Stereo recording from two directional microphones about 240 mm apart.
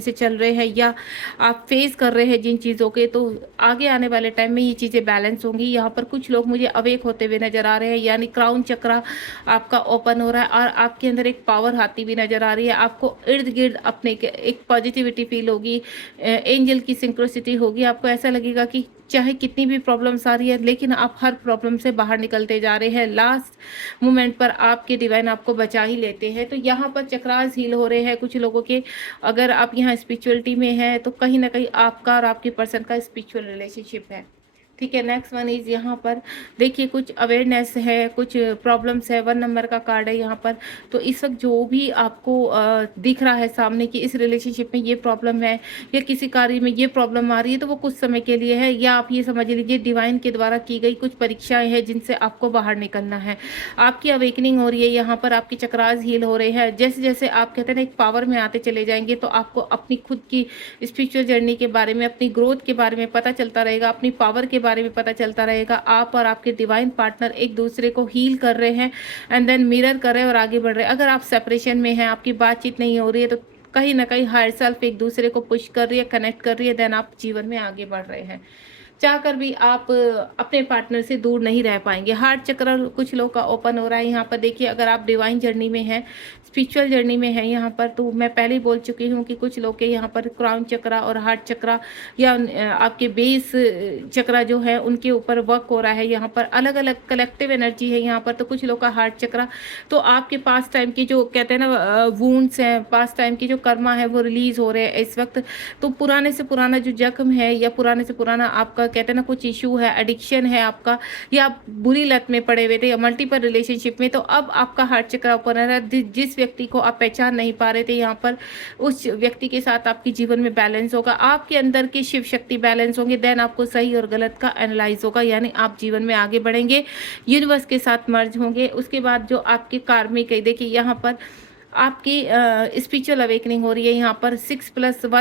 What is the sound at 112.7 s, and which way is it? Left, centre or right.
Speech, right.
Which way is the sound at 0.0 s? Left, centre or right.
Right.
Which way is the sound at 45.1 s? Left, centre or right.
Right.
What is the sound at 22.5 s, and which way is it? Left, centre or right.
A woman's voice, right.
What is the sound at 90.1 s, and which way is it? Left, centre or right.
Speech, right.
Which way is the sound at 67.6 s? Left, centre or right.
Right.